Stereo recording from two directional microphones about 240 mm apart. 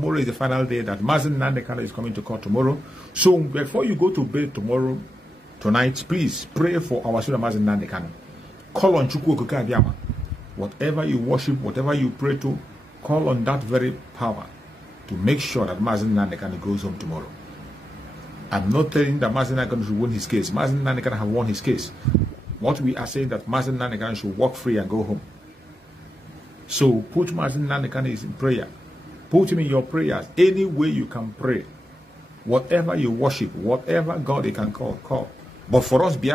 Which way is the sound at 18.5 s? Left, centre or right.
Centre.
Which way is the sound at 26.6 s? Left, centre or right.
Centre.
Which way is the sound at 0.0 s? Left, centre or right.
Centre.